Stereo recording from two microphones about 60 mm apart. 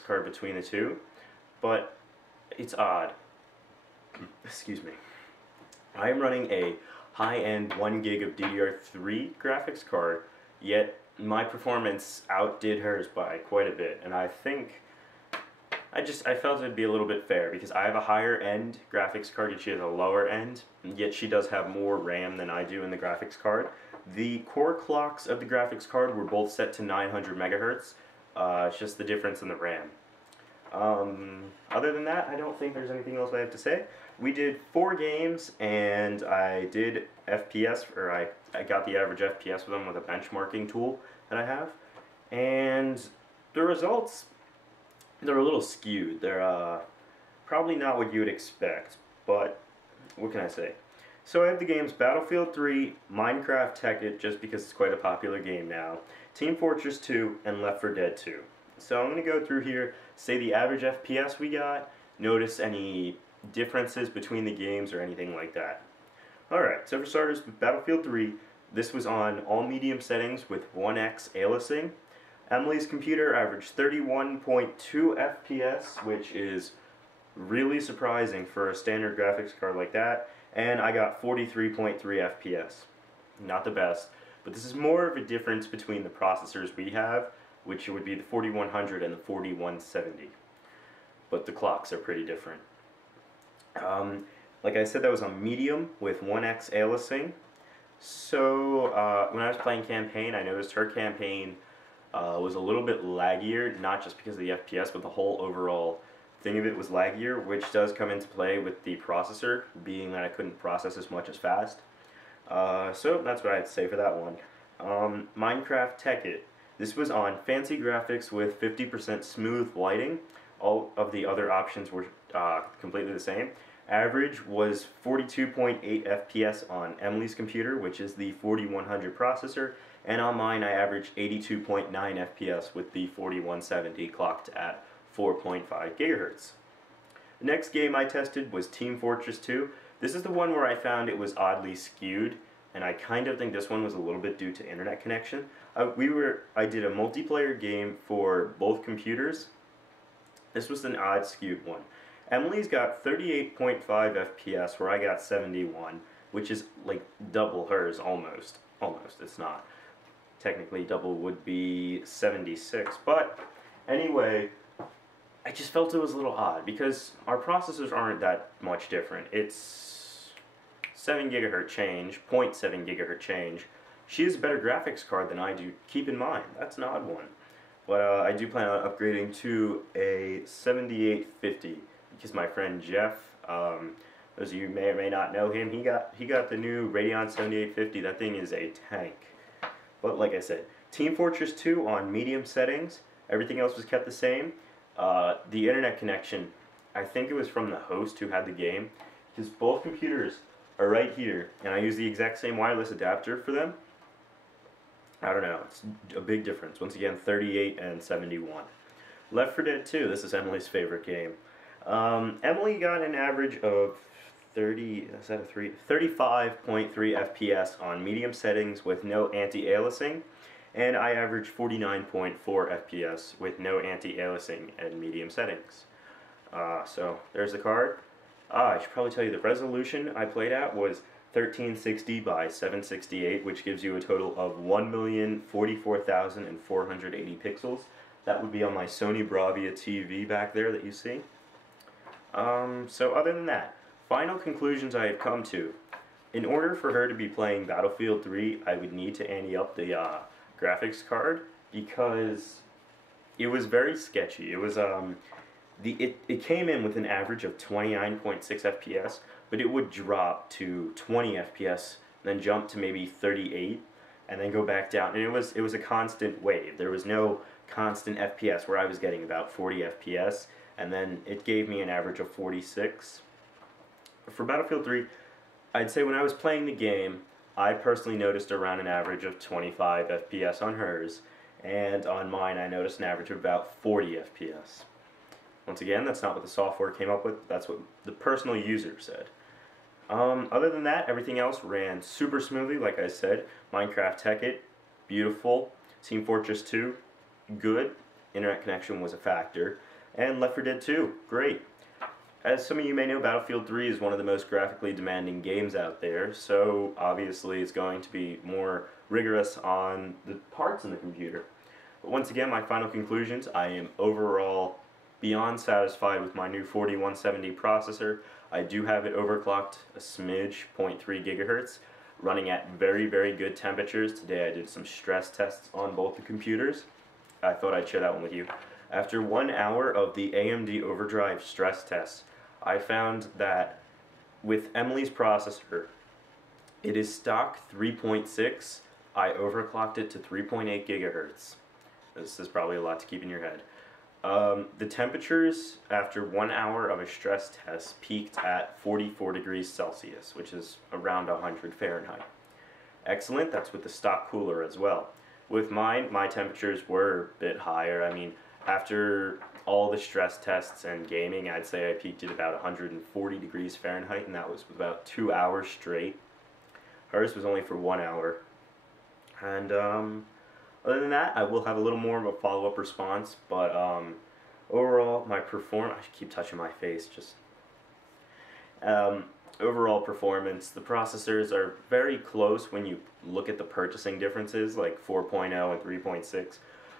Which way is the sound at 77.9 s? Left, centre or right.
Centre.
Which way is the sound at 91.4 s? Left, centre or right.
Centre.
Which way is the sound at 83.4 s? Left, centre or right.
Centre.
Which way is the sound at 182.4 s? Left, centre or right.
Centre.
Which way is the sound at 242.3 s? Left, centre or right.
Centre.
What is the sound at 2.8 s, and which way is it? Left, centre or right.
Speech, centre.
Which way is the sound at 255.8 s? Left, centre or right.
Centre.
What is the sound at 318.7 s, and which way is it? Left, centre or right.
A man's voice, centre.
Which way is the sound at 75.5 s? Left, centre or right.
Left.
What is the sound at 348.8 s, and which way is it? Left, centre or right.
Speech, centre.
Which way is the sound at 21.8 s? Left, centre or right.
Centre.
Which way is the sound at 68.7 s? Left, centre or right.
Centre.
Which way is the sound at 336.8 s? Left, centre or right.
Centre.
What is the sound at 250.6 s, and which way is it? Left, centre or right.
Speech, centre.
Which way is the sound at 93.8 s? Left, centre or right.
Centre.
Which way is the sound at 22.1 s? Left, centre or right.
Centre.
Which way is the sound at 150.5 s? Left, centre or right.
Centre.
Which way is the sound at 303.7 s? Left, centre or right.
Centre.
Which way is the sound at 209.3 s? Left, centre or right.
Centre.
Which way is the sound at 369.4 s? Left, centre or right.
Centre.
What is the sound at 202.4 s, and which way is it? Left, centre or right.
Speech, centre.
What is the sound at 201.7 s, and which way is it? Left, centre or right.
Speech, centre.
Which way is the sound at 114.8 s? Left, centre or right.
Centre.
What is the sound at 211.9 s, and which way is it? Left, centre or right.
Speech, centre.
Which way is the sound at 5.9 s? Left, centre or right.
Centre.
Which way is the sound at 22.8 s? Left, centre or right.
Centre.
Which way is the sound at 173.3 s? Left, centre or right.
Centre.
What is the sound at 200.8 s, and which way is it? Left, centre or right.
Speech, centre.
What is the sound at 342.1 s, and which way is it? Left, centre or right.
Speech, centre.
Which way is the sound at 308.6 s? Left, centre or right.
Centre.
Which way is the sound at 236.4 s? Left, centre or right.
Centre.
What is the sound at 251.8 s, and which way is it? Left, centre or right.
Speech, right.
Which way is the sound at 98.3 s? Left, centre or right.
Centre.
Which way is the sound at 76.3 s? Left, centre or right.
Centre.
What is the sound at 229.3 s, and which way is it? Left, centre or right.
Speech, centre.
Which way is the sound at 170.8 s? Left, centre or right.
Centre.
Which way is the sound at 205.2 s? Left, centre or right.
Centre.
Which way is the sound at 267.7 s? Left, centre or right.
Centre.